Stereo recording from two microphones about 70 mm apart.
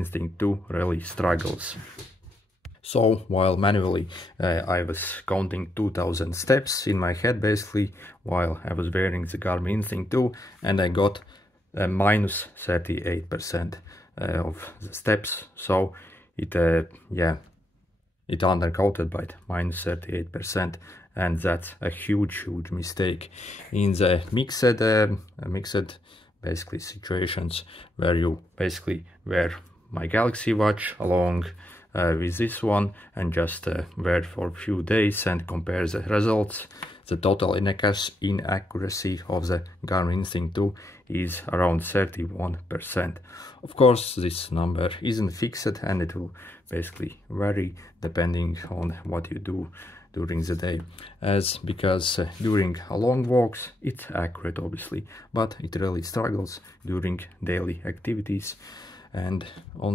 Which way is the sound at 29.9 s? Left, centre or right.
Left.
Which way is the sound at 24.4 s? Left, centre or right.
Left.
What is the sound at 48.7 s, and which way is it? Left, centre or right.
Speech, left.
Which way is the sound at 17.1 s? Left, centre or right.
Left.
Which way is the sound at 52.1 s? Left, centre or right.
Left.